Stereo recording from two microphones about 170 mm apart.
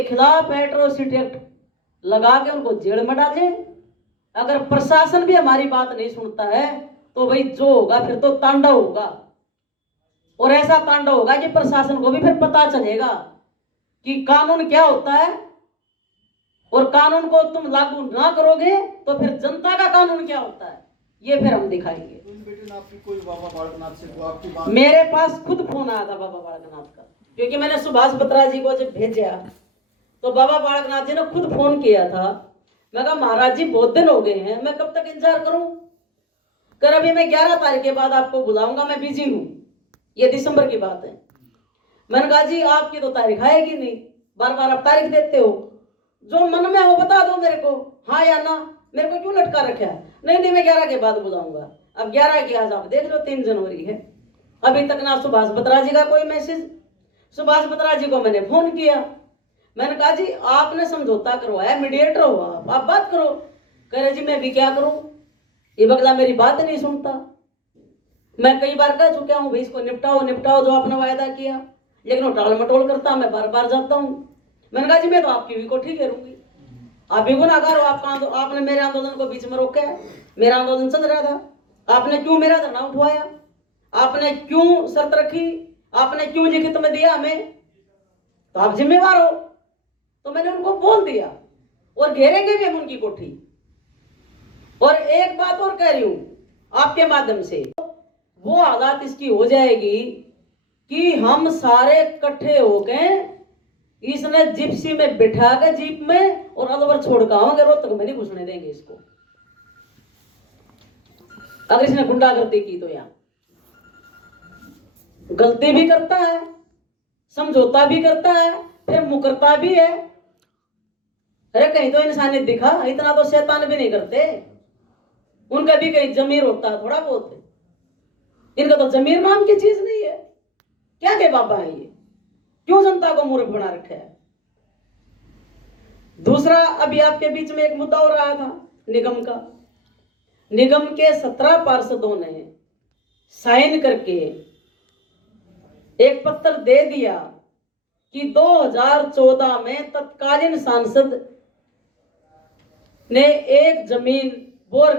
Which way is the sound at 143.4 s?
65° left (ahead or behind).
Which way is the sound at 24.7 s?
70° left (ahead or behind).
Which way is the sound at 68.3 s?
70° left (ahead or behind).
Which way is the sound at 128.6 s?
65° left (ahead or behind).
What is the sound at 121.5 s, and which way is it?
A woman's voice, 65° left (ahead or behind).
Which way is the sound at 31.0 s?
50° left (ahead or behind).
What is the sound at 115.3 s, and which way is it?
A woman's voice, 65° left (ahead or behind).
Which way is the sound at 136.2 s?
65° left (ahead or behind).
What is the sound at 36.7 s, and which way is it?
Speech, 75° left (ahead or behind).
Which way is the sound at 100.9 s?
65° left (ahead or behind).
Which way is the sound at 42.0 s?
70° left (ahead or behind).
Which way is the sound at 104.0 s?
65° left (ahead or behind).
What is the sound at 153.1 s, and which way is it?
Speech, 65° left (ahead or behind).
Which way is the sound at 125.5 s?
70° left (ahead or behind).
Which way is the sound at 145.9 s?
65° left (ahead or behind).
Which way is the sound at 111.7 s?
65° left (ahead or behind).